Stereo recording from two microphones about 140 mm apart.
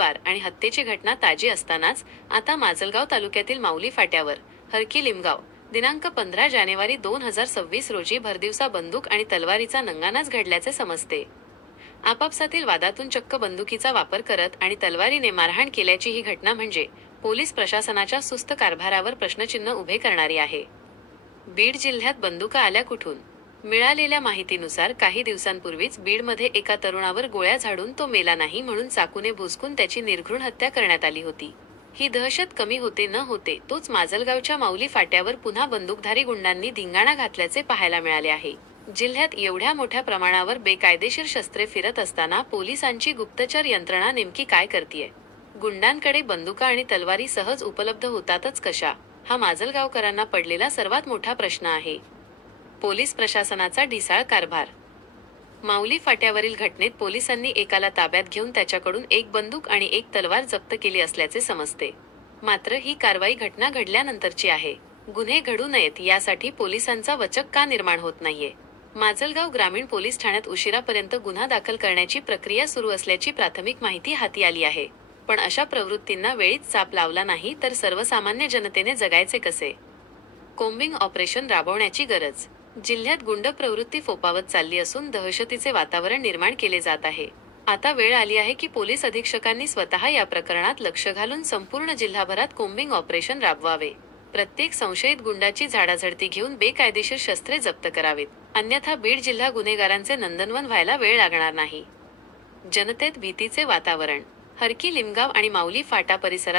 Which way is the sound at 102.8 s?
55° left (ahead or behind).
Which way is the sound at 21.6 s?
55° left (ahead or behind).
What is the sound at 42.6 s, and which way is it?
A woman's voice, 55° left (ahead or behind).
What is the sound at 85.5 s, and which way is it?
A woman's voice, 55° left (ahead or behind).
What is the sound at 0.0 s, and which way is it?
A woman's voice, 55° left (ahead or behind).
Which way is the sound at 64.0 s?
55° left (ahead or behind).